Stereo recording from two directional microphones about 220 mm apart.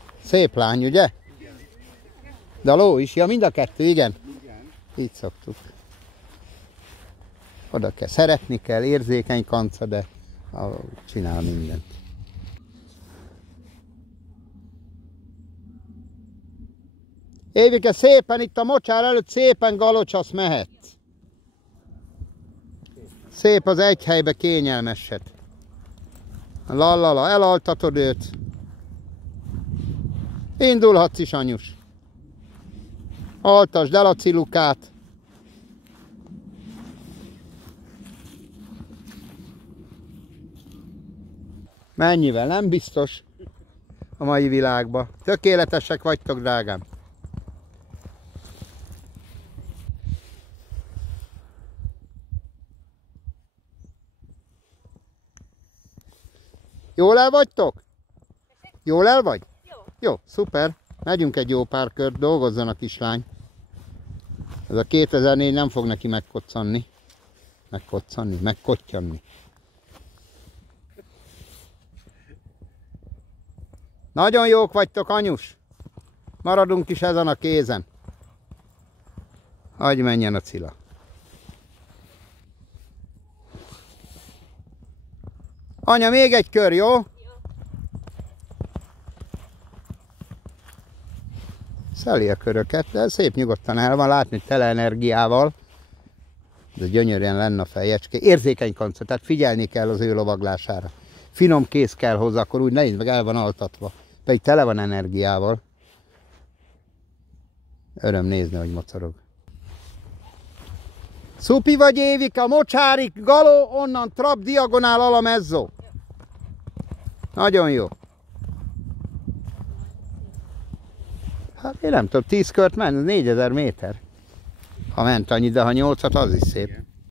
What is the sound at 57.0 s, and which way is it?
Speech, 20° left (ahead or behind).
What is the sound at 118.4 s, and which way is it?
Clip-clop, centre (ahead or behind).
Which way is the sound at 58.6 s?
15° left (ahead or behind).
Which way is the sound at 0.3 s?
20° left (ahead or behind).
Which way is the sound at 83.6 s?
25° left (ahead or behind).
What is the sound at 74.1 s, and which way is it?
Speech, 10° left (ahead or behind).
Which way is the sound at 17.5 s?
20° left (ahead or behind).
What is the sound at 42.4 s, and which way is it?
Speech, 25° left (ahead or behind).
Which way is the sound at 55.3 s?
25° left (ahead or behind).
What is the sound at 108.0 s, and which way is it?
Speech, 20° left (ahead or behind).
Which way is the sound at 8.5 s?
10° left (ahead or behind).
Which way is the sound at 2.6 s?
25° left (ahead or behind).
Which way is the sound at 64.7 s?
25° left (ahead or behind).